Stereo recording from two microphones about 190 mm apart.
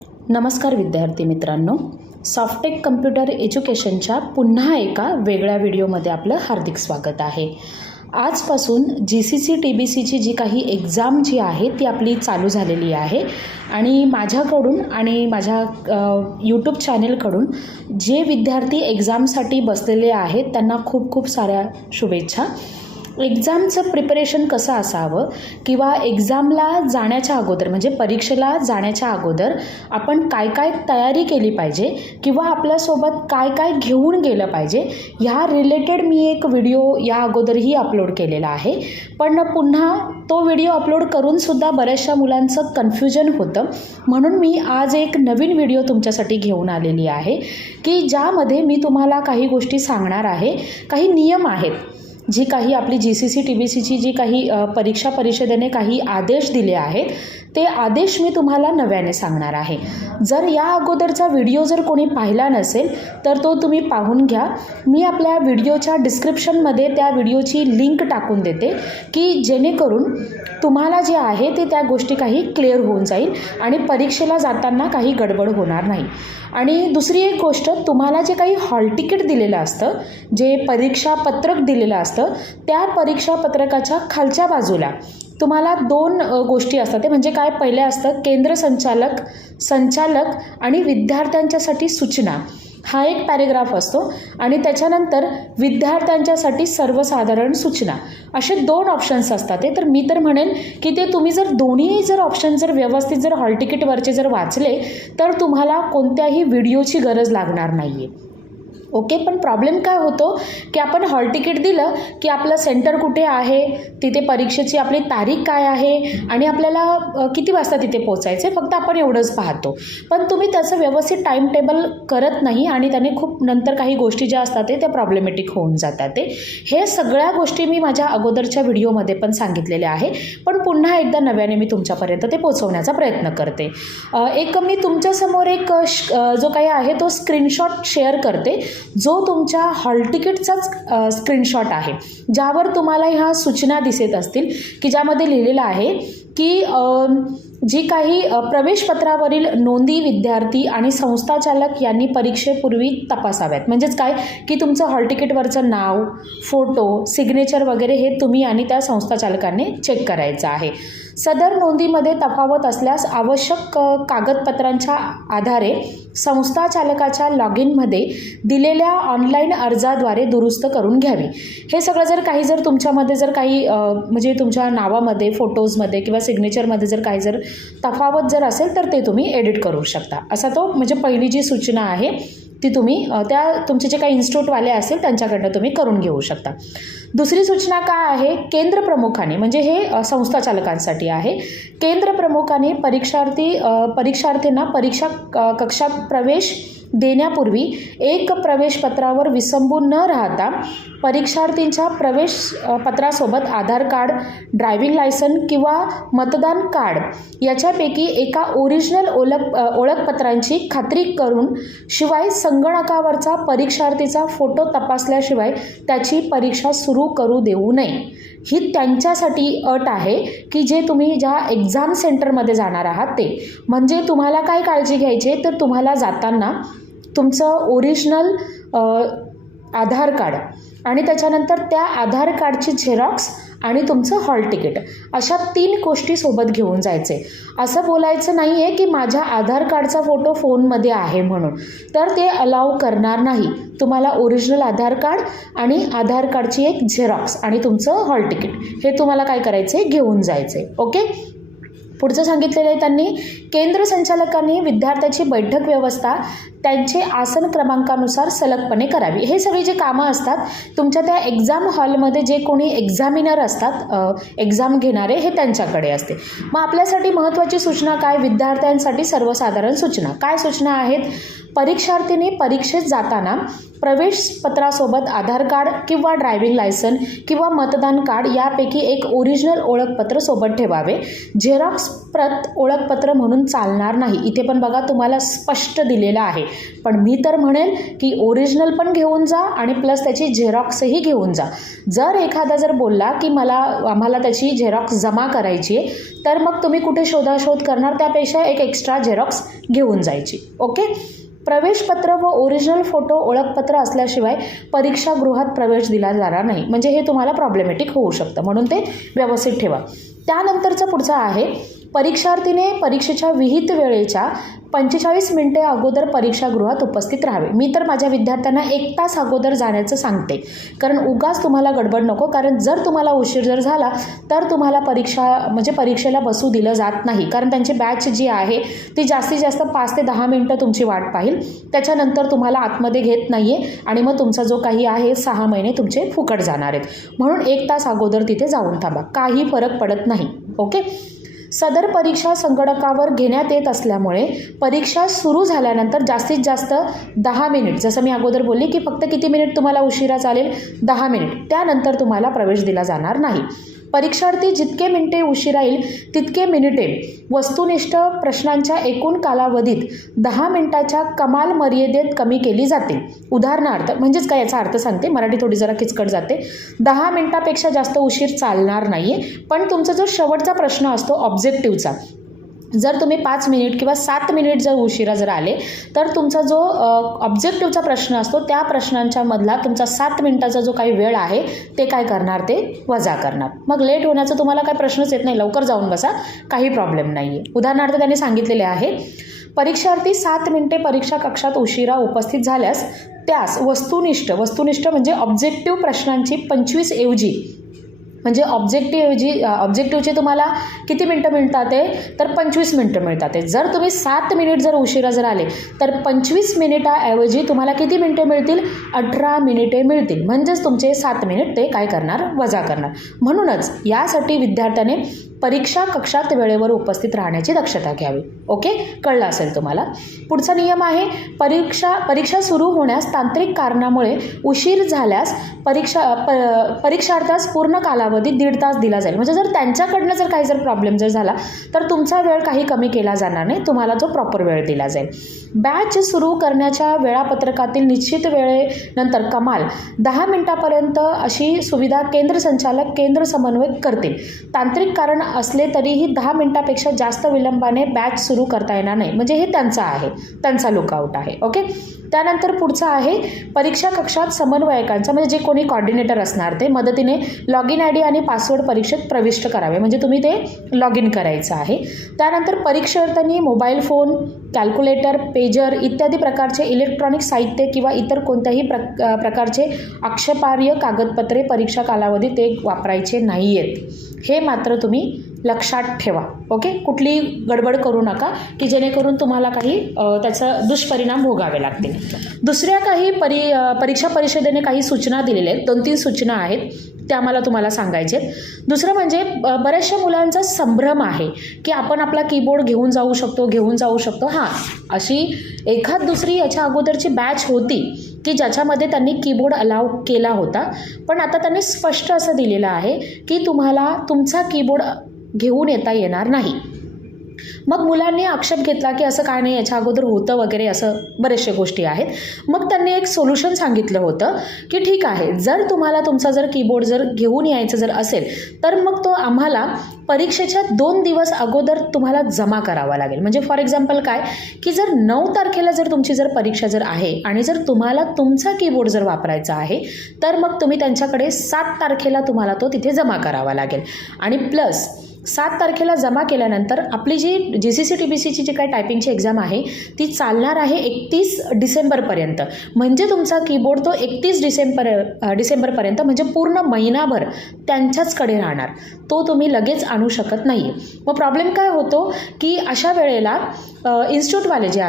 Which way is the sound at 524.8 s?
20° right (ahead or behind).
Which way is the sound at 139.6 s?
20° right (ahead or behind).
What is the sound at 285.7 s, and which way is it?
A woman's voice, 15° right (ahead or behind).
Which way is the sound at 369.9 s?
15° right (ahead or behind).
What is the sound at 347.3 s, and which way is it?
A woman's voice, 20° right (ahead or behind).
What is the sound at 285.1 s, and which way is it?
A woman's voice, 90° right.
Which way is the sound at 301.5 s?
20° right (ahead or behind).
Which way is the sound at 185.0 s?
25° right (ahead or behind).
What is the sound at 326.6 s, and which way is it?
A woman's voice, 20° right (ahead or behind).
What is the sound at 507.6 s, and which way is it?
A woman's voice, 20° right (ahead or behind).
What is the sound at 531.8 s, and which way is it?
A woman's voice, 20° right (ahead or behind).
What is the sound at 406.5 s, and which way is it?
A woman's voice, 20° right (ahead or behind).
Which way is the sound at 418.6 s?
25° right (ahead or behind).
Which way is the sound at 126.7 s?
20° right (ahead or behind).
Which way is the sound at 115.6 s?
20° right (ahead or behind).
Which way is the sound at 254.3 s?
20° right (ahead or behind).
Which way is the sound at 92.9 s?
25° right (ahead or behind).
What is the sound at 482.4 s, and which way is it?
A woman's voice, 20° right (ahead or behind).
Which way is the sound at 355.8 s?
90° right.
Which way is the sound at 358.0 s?
20° right (ahead or behind).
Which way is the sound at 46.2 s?
25° right (ahead or behind).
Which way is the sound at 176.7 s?
20° right (ahead or behind).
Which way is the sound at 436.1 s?
15° right (ahead or behind).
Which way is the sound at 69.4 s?
20° right (ahead or behind).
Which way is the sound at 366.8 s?
20° right (ahead or behind).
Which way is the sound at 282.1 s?
20° right (ahead or behind).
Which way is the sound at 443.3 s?
20° right (ahead or behind).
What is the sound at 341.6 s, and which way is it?
A woman's voice, 20° right (ahead or behind).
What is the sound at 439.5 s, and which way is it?
A woman's voice, 20° right (ahead or behind).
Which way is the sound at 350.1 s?
20° right (ahead or behind).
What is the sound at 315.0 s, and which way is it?
A woman's voice, 20° right (ahead or behind).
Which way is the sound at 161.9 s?
20° right (ahead or behind).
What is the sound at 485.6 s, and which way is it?
A woman's voice, 20° right (ahead or behind).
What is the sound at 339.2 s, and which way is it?
A woman's voice, 20° right (ahead or behind).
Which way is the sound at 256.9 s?
20° right (ahead or behind).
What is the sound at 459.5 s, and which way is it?
A woman's voice, 20° right (ahead or behind).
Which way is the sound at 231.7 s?
20° right (ahead or behind).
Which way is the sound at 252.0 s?
20° right (ahead or behind).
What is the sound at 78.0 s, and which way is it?
A woman's voice, 20° right (ahead or behind).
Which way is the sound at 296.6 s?
15° right (ahead or behind).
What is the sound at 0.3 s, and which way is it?
A woman's voice, 25° right (ahead or behind).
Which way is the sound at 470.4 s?
20° right (ahead or behind).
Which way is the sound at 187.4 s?
20° right (ahead or behind).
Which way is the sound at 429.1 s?
20° right (ahead or behind).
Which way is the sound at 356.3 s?
20° right (ahead or behind).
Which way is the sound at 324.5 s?
20° right (ahead or behind).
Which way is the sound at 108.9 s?
20° right (ahead or behind).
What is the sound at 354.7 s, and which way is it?
A woman's voice, 20° right (ahead or behind).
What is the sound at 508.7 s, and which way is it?
A woman's voice, 20° right (ahead or behind).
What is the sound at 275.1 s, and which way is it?
A woman's voice, 25° right (ahead or behind).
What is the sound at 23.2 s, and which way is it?
A woman's voice, 25° right (ahead or behind).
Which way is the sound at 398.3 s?
15° right (ahead or behind).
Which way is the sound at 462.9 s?
20° right (ahead or behind).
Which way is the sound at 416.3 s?
20° right (ahead or behind).